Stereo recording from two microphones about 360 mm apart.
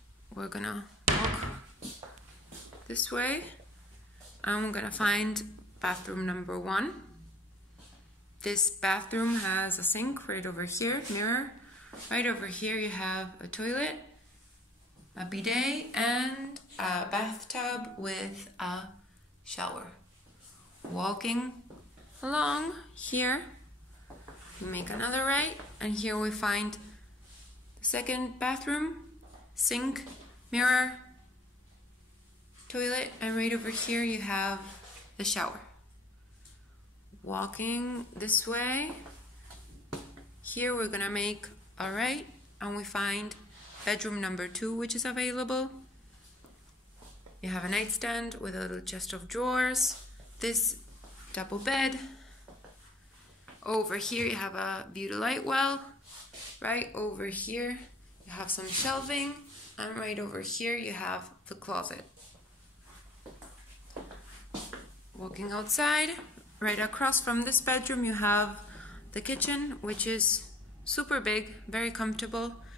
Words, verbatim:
we're gonna walk this way and we're gonna find bathroom number one. This bathroom has a sink right over here, mirror. Right over here you have a toilet, a bidet, and a bathtub with a shower. Walking along here, we make another right, and here we find the second bathroom, sink, mirror, toilet, and right over here you have the shower. Walking this way, here we're gonna make a right, and we find bedroom number two, which is available. You have a nightstand with a little chest of drawers, this double bed. Over here you have a beauty light well. Right over here you have some shelving, and right over here you have the closet. Walking outside, right across from this bedroom you have the kitchen, which is super big, very comfortable.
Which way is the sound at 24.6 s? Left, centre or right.
Centre.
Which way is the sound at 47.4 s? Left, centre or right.
Centre.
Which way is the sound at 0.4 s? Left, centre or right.
Centre.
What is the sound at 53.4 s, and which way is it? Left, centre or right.
A woman's voice, centre.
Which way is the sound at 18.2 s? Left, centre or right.
Centre.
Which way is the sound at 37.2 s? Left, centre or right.
Centre.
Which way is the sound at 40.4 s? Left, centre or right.
Centre.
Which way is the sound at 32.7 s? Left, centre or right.
Centre.